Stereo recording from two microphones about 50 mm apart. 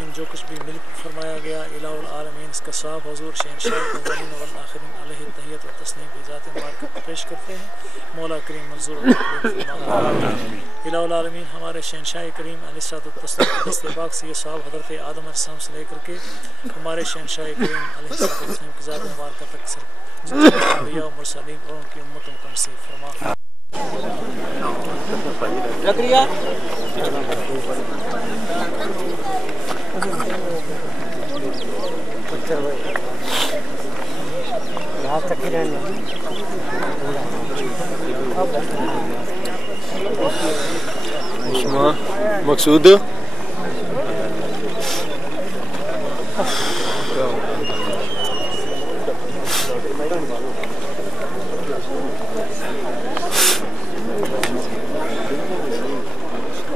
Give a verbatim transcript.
जो कुछ भी मिल्क फरमाया गया इलाहुल आलमीन इसका सवाब हुज़ूर शहंशाह अव्वलीन वल आखिरीन अलैहि तहियत व तस्लीम की ज़ात मुबारक पेश करते हैं। मौला करीम मंजूर इलाहुल आलमीन हमारे शहंशाह करीम अलैहिस्सलातु व तस्लीम के दस्तपाक से ये सवाब हज़रत आदम अलैहिस्सलाम से लेकर के हमारे शहंशाह करीम अलैहिस्सलातु व तस्लीम की ज़ात मुबारक तक सर जितने मुरसलीन और उनकी उम्मतों का नसीब फरमा। यहाँ तक मकसूद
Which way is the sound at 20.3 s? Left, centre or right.
Centre.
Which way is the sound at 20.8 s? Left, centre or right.
Centre.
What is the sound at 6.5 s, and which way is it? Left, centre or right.
Speech, centre.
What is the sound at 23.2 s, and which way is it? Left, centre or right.
Speech, centre.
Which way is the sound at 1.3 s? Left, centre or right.
Centre.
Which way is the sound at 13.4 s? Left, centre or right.
Centre.